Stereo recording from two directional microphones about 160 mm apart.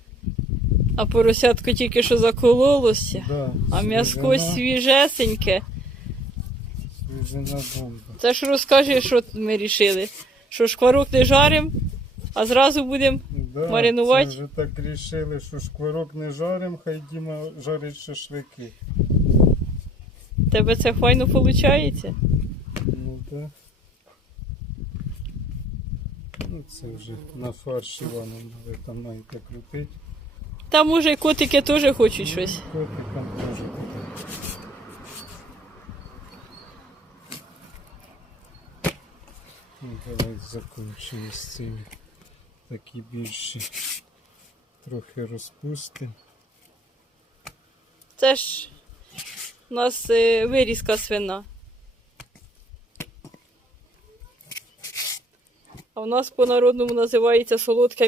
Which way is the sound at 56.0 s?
10° right (ahead or behind).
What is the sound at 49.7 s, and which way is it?
Speech, 5° left (ahead or behind).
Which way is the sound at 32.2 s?
5° left (ahead or behind).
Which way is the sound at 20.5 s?
5° left (ahead or behind).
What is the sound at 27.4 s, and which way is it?
Speech, 25° left (ahead or behind).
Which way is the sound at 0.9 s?
5° left (ahead or behind).